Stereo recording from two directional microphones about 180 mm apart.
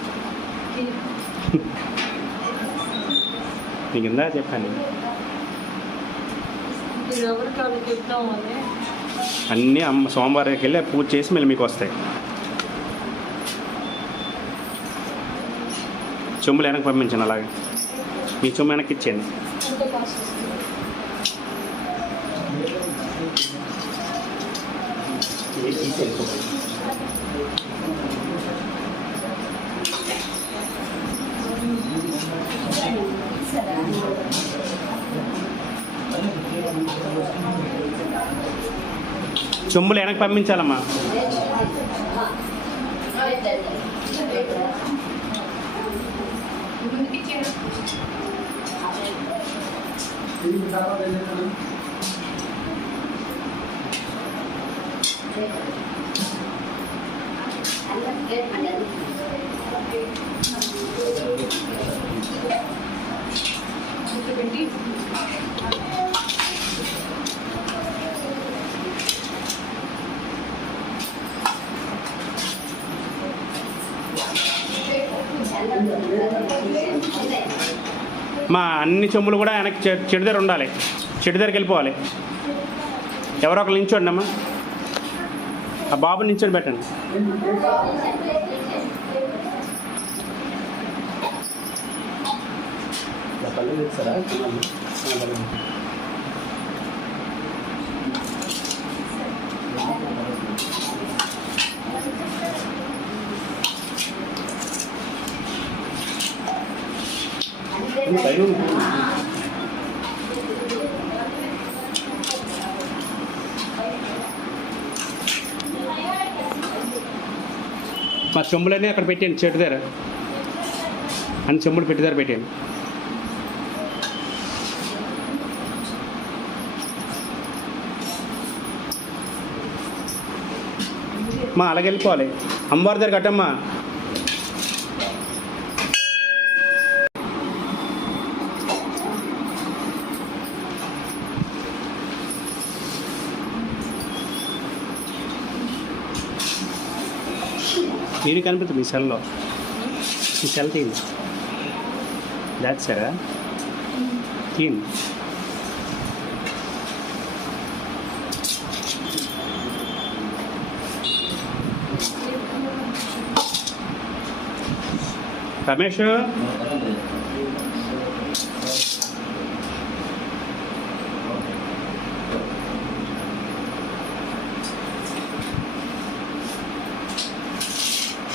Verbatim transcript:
నీకు ఇందా చెప్పండి అన్నీ అమ్మ సోమవారానికి వెళ్ళి పూజ చేసి మళ్ళీ మీకు వస్తాయి. చెంబులు వెనక్కి పంపించాను, అలాగే మీ చెంబు వెనక్కి ఇచ్చేయండి. చెంబులు వెనక్కి పంపించాలమ్మా. మా అన్ని చెంబులు కూడా వెనక్కి చెడు దగ్గర ఉండాలి, చెడు దగ్గరికి వెళ్ళిపోవాలి. ఎవరో ఒకరు నించోండి అమ్మా, ఆ బాబు నించోండి పెట్టండి. మా చెంబులన్నీ అక్కడ పెట్టండి, చెట్టు దగ్గర అన్ని చెంబులు పెట్టి దగ్గర పెట్టండి. మా అలాగే వెళ్ళిపోవాలి. అమ్మవారి దగ్గర కట్టమ్మా. నేను కనిపిస్తుంది మీ సెల్లో, మీ సెల్ తీయండి. దాచారా తీయండి. రమేష్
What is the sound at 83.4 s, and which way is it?
Speech, 10° left (ahead or behind).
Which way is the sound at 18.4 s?
10° left (ahead or behind).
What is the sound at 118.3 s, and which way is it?
Speech, 40° left (ahead or behind).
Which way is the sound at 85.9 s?
20° left (ahead or behind).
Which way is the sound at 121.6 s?
45° left (ahead or behind).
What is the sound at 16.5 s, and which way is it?
Speech, 10° left (ahead or behind).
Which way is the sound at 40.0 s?
Centre (ahead or behind).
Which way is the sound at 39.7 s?
15° right (ahead or behind).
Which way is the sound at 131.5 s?
15° left (ahead or behind).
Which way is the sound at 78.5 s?
Centre (ahead or behind).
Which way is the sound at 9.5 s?
10° left (ahead or behind).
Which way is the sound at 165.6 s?
10° left (ahead or behind).